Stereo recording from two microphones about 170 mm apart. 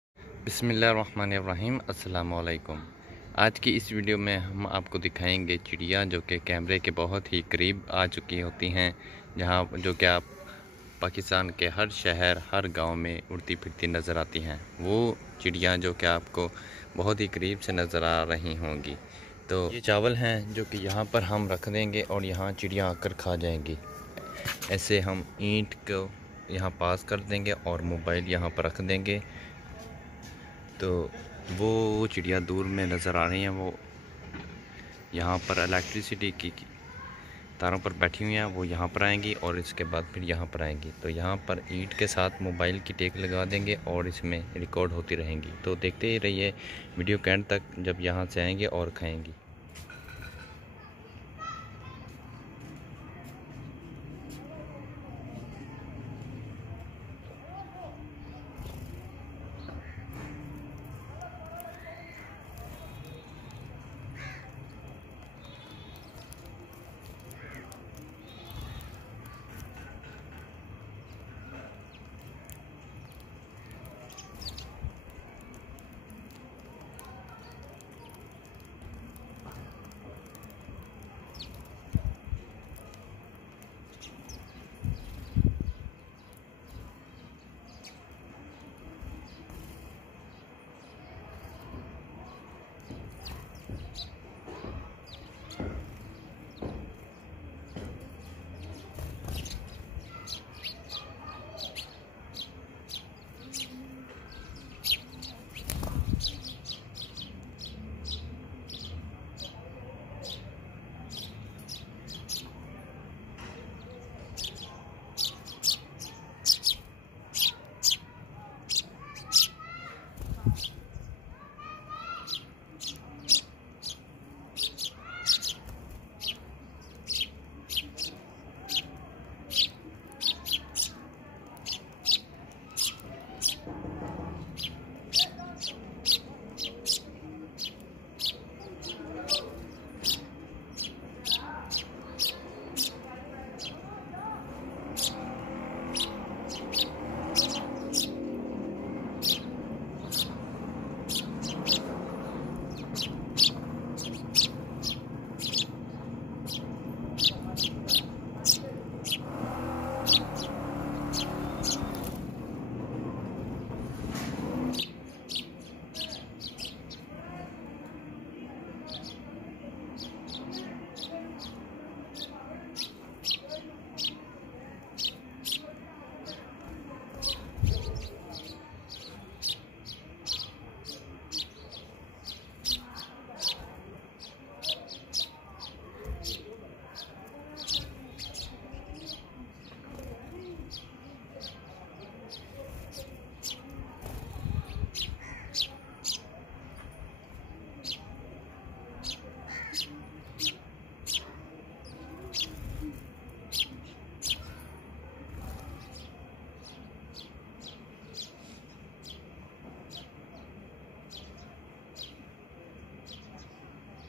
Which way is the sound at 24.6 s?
5° right (ahead or behind).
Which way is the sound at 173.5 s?
60° left (ahead or behind).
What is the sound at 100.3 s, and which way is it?
Chirp, 90° left.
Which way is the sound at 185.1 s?
20° left (ahead or behind).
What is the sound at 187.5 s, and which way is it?
Bird, 25° left (ahead or behind).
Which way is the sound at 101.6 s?
85° left.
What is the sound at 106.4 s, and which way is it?
Bird, 45° left (ahead or behind).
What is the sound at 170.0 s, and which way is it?
Bird, 70° left (ahead or behind).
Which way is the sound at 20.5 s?
10° left (ahead or behind).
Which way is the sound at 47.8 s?
5° right (ahead or behind).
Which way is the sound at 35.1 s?
5° left (ahead or behind).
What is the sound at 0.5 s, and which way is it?
Speech, 10° right (ahead or behind).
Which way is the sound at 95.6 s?
50° right (ahead or behind).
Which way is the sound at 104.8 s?
75° left (ahead or behind).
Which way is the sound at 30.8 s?
Centre (ahead or behind).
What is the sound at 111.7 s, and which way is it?
Bird, 40° left (ahead or behind).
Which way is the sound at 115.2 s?
40° left (ahead or behind).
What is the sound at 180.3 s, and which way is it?
Bird, 5° right (ahead or behind).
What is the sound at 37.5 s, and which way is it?
Speech, centre (ahead or behind).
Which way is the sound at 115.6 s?
30° left (ahead or behind).